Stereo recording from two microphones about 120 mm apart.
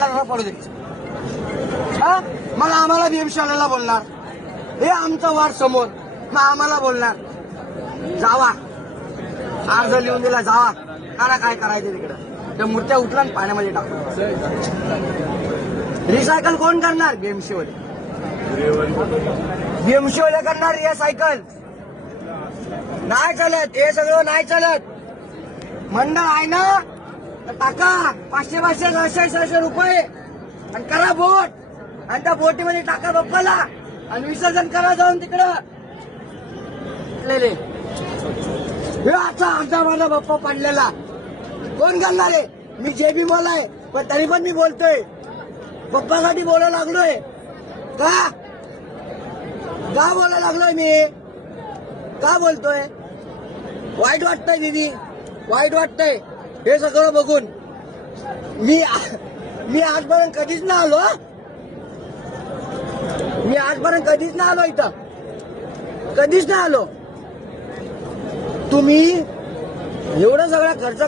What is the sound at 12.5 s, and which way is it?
A man's voice, 5° right (ahead or behind).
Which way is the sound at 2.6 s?
15° right (ahead or behind).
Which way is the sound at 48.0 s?
25° right (ahead or behind).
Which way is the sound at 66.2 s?
30° right (ahead or behind).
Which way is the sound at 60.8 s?
35° right (ahead or behind).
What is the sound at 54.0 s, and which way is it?
A man's voice, 30° right (ahead or behind).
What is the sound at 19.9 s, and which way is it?
A man's voice, 20° right (ahead or behind).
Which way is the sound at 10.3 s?
20° right (ahead or behind).